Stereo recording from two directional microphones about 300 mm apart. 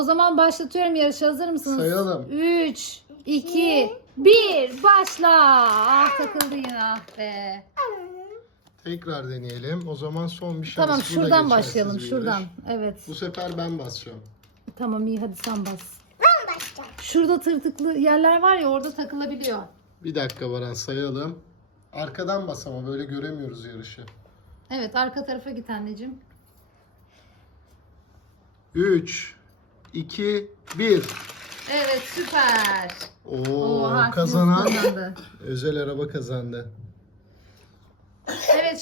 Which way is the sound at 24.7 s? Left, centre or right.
Centre.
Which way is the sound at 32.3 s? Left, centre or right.
Right.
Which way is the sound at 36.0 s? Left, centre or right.
Left.